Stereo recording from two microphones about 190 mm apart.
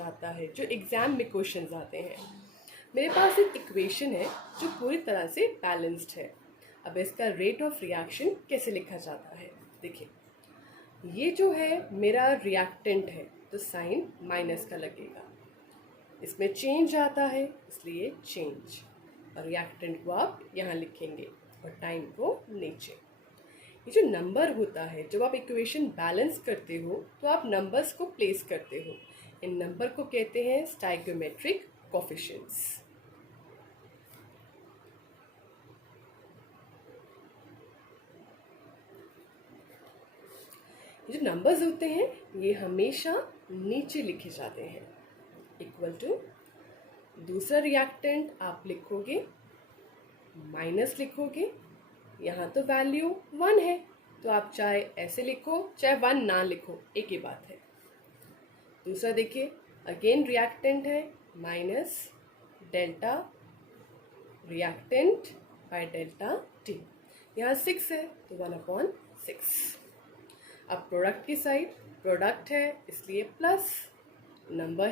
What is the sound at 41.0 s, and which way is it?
A woman's voice, 45° left (ahead or behind).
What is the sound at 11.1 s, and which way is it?
A woman's voice, 50° left (ahead or behind).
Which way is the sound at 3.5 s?
45° left (ahead or behind).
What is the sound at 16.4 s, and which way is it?
A woman's voice, 40° left (ahead or behind).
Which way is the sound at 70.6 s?
45° left (ahead or behind).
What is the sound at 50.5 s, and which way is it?
A woman's voice, 50° left (ahead or behind).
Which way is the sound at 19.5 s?
45° left (ahead or behind).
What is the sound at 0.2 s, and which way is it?
Speech, 40° left (ahead or behind).